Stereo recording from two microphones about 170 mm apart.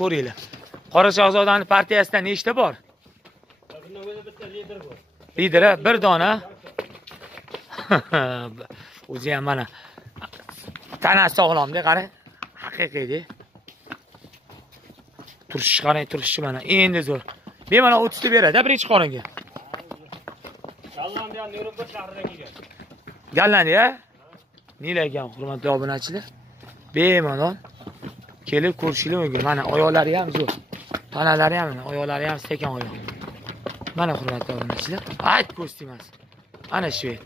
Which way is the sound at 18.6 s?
40° right (ahead or behind).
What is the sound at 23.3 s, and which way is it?
Speech, 15° right (ahead or behind).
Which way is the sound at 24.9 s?
5° left (ahead or behind).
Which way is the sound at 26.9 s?
15° right (ahead or behind).